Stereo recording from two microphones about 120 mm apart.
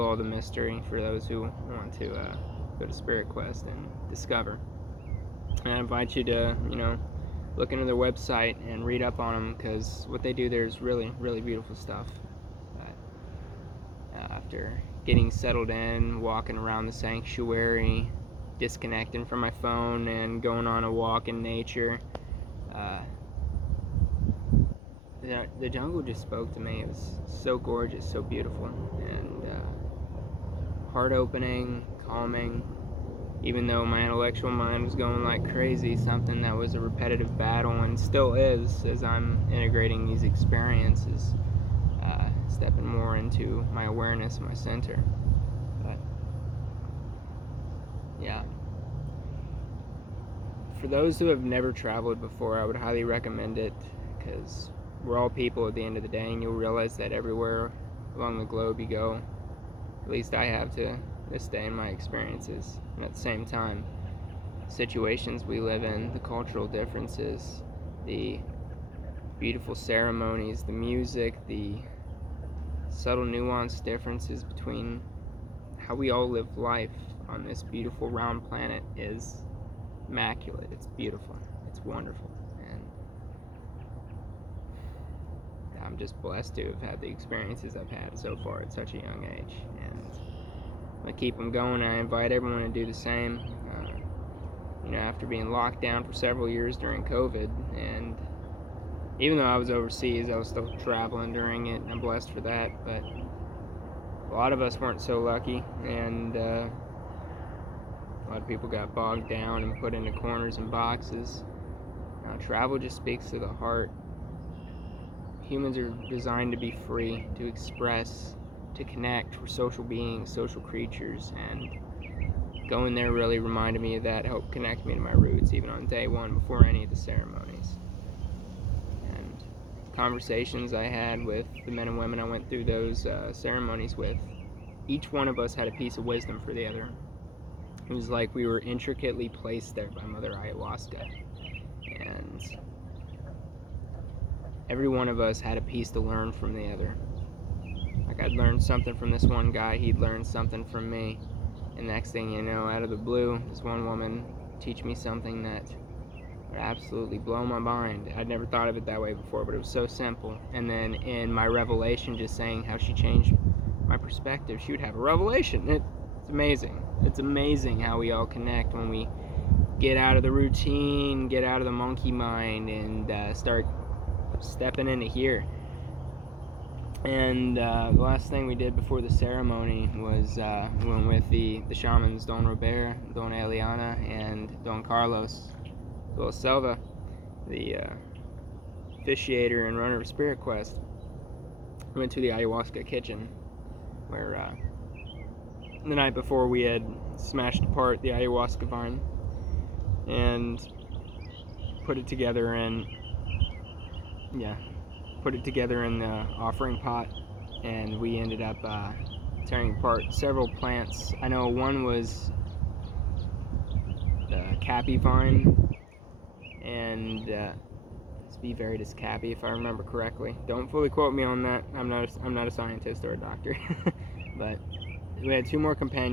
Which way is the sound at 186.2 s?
90° right.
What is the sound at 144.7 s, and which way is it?
Speech, 90° right.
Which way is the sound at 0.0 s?
90° right.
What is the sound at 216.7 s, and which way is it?
Speech, 90° right.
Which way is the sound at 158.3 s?
90° right.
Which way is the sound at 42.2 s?
90° right.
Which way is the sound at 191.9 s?
90° right.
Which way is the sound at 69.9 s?
90° right.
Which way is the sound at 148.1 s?
90° right.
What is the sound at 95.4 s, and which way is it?
Speech, 90° right.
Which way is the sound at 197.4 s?
90° right.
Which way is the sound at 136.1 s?
90° right.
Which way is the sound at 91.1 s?
90° right.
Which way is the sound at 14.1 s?
90° right.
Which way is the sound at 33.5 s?
90° right.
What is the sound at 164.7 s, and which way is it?
Speech, 90° right.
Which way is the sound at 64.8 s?
90° right.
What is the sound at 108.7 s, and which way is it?
Speech, 90° right.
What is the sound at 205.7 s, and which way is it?
Speech, 90° right.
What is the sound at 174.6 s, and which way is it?
Speech, 90° right.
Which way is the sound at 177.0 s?
90° right.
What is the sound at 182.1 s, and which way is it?
Speech, 90° right.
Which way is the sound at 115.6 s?
90° right.